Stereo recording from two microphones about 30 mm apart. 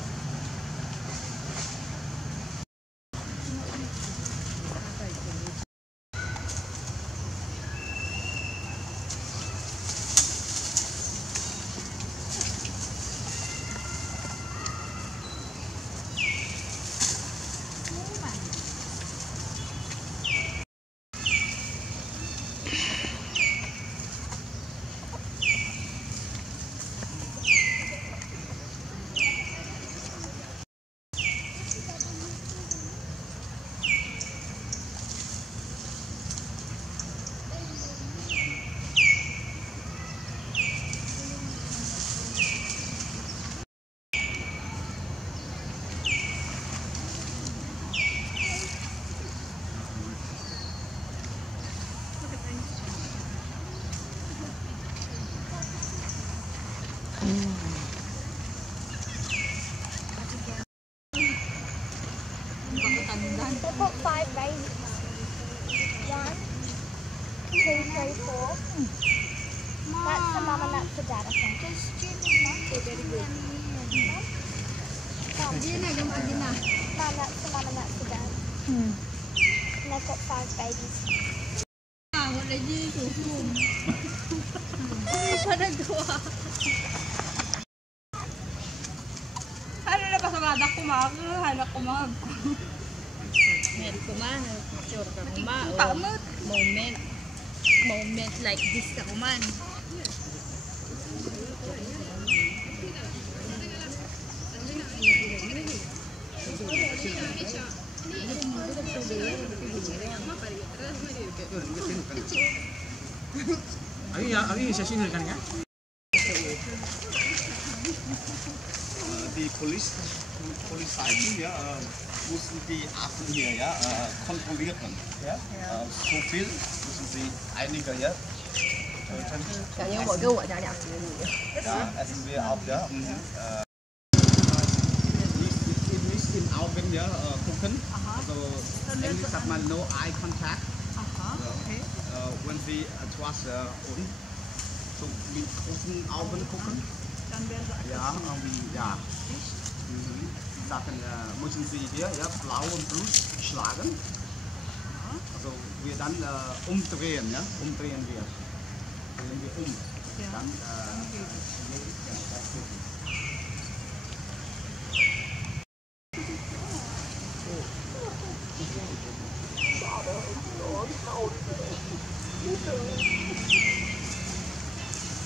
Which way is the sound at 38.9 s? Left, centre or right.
Centre.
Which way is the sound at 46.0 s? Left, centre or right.
Centre.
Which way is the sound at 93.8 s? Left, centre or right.
Centre.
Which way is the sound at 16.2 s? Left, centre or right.
Centre.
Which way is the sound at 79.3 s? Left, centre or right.
Centre.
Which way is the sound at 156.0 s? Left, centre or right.
Left.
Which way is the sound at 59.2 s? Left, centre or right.
Centre.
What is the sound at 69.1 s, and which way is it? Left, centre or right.
Bird, right.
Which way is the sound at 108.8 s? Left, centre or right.
Centre.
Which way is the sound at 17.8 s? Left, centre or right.
Centre.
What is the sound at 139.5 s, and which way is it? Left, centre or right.
Speech, centre.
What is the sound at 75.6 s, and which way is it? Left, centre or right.
Speech, centre.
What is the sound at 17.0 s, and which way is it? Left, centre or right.
Bird, centre.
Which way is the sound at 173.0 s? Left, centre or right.
Centre.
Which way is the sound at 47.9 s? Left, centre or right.
Centre.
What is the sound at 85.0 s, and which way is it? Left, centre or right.
Speech, centre.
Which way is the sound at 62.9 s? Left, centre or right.
Centre.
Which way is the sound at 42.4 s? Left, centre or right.
Centre.